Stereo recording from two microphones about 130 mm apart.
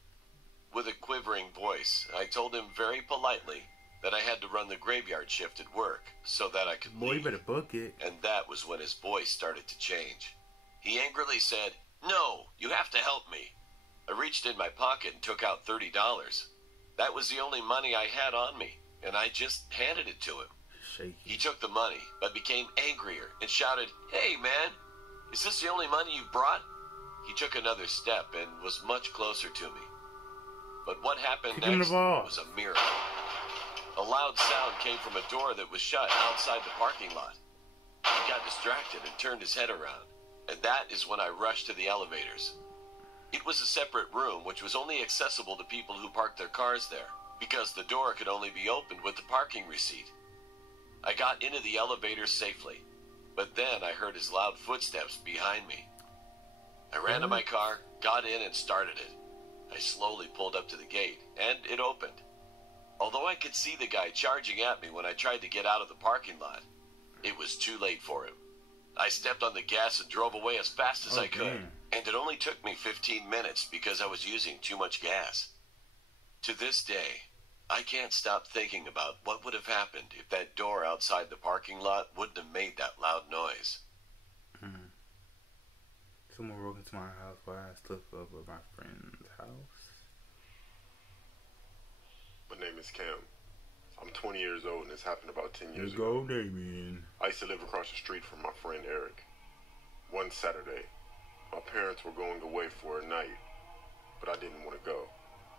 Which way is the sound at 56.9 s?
5° left (ahead or behind).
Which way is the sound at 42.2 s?
5° left (ahead or behind).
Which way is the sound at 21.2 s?
5° left (ahead or behind).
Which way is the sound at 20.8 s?
15° left (ahead or behind).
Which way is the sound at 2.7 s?
5° left (ahead or behind).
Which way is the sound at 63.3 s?
5° left (ahead or behind).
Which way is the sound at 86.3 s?
15° left (ahead or behind).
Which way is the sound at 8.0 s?
5° left (ahead or behind).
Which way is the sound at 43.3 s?
5° left (ahead or behind).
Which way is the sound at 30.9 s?
5° left (ahead or behind).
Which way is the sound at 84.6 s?
15° left (ahead or behind).